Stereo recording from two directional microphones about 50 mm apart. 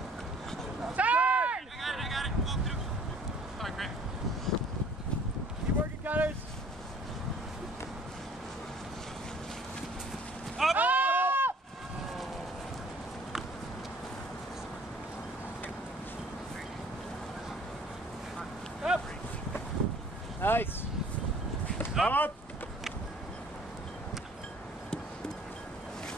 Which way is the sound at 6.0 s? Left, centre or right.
Right.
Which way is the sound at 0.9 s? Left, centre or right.
Right.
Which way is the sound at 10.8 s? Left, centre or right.
Right.